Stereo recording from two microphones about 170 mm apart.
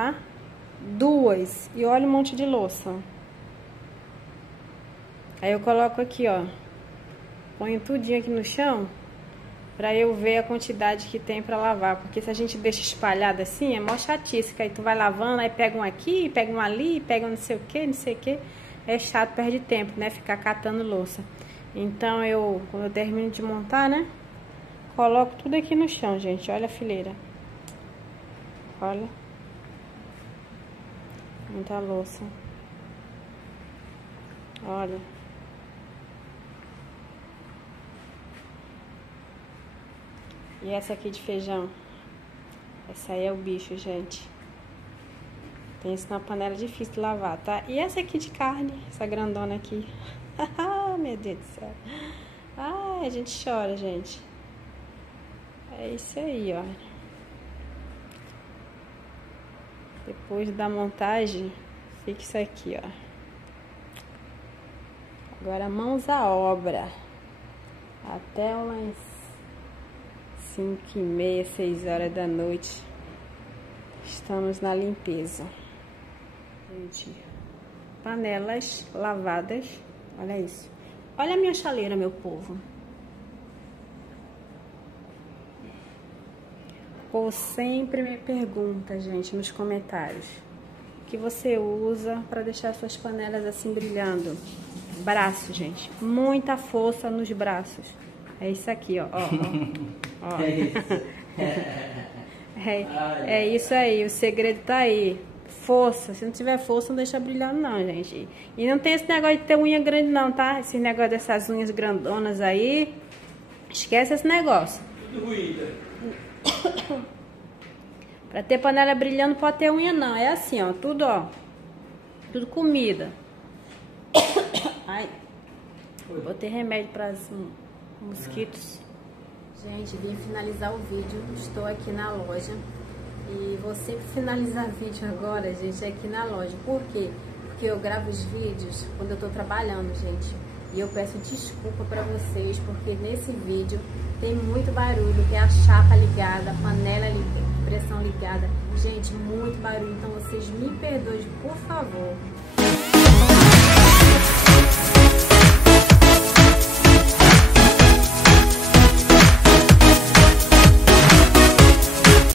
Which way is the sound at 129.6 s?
20° right (ahead or behind).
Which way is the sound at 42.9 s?
Centre (ahead or behind).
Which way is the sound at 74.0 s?
15° left (ahead or behind).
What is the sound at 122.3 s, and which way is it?
A woman's voice, 10° right (ahead or behind).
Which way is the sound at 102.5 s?
10° right (ahead or behind).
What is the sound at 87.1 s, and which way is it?
A woman's voice, 10° right (ahead or behind).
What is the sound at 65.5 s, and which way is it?
A woman's voice, 10° left (ahead or behind).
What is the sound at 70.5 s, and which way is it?
A woman's voice, 10° left (ahead or behind).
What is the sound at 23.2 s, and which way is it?
A woman's voice, 15° right (ahead or behind).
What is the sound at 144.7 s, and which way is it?
A woman's voice, 20° right (ahead or behind).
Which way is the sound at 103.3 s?
10° right (ahead or behind).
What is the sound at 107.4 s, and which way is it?
A woman's voice, 15° right (ahead or behind).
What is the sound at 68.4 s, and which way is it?
Speech, 25° left (ahead or behind).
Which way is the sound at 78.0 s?
15° right (ahead or behind).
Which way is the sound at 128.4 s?
5° right (ahead or behind).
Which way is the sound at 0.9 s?
20° right (ahead or behind).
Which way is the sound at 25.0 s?
5° right (ahead or behind).